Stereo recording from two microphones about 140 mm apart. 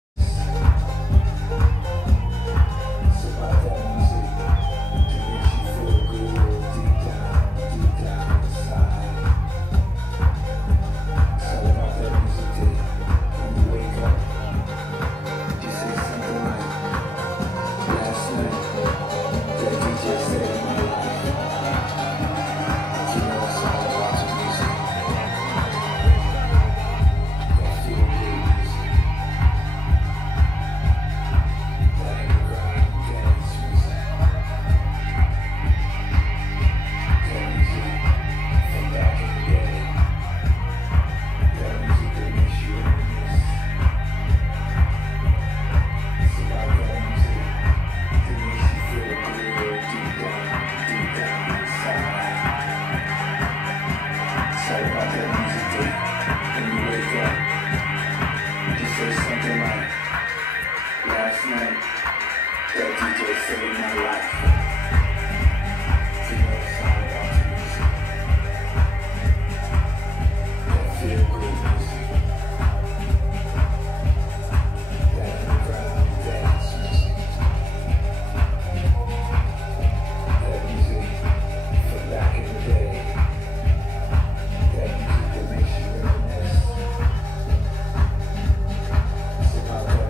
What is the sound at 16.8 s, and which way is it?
Music, 10° left (ahead or behind).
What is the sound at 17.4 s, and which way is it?
Music, 30° left (ahead or behind).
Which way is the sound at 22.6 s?
30° left (ahead or behind).